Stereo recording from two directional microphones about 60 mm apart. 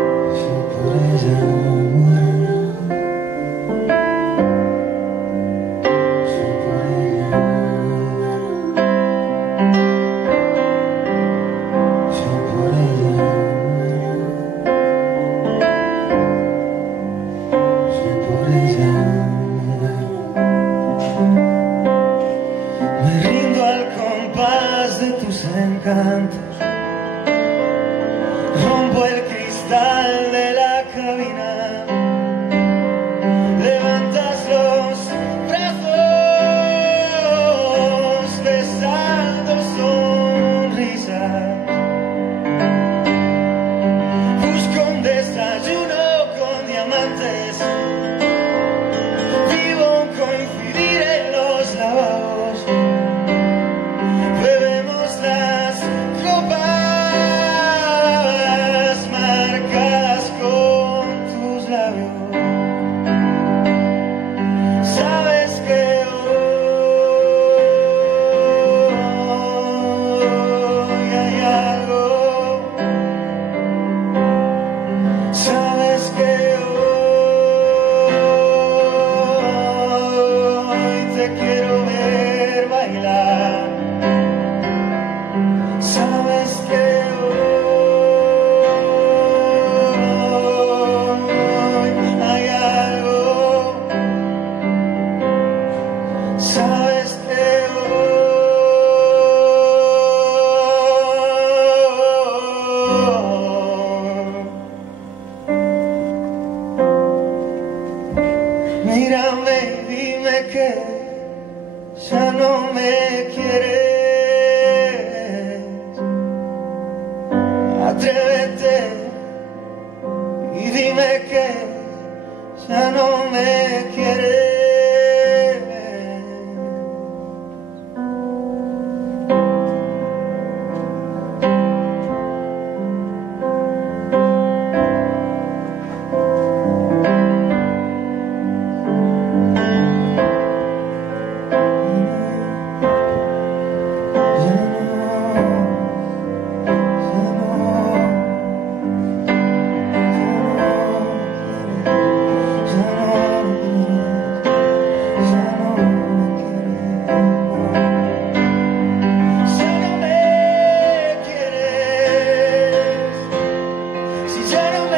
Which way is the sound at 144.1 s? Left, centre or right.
Right.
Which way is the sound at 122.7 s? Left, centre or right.
Right.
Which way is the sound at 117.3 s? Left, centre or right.
Right.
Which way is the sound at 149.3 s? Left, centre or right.
Right.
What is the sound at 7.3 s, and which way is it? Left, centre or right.
Music, right.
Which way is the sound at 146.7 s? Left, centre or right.
Right.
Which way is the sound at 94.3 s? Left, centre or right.
Right.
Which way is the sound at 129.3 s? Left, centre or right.
Right.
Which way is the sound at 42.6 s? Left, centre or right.
Right.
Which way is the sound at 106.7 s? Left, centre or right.
Right.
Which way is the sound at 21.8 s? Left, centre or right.
Right.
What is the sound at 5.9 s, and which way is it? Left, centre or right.
Music, right.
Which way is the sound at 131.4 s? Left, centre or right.
Right.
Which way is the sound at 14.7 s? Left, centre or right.
Right.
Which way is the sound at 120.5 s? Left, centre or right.
Right.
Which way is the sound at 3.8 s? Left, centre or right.
Right.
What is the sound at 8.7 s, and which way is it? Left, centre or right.
Music, right.